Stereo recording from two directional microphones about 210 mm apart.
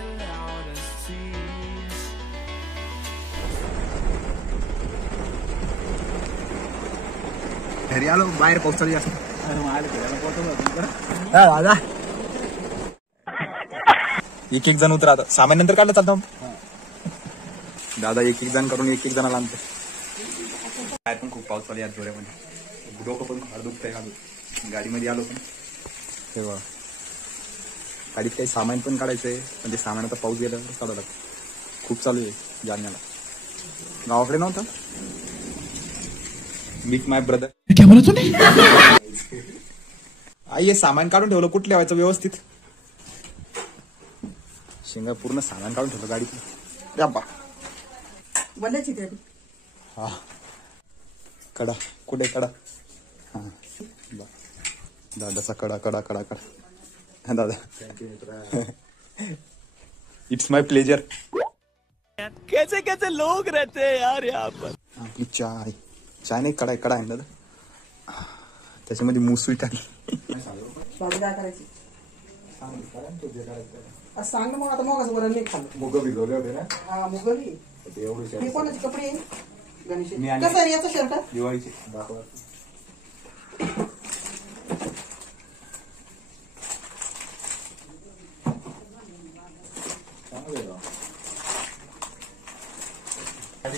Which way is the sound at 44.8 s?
20° left (ahead or behind).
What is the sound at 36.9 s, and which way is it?
Speech, 30° left (ahead or behind).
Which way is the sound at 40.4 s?
20° left (ahead or behind).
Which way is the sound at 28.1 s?
15° left (ahead or behind).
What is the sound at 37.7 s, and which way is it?
Speech, centre (ahead or behind).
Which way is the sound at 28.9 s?
Centre (ahead or behind).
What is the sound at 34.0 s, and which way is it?
Speech, 15° left (ahead or behind).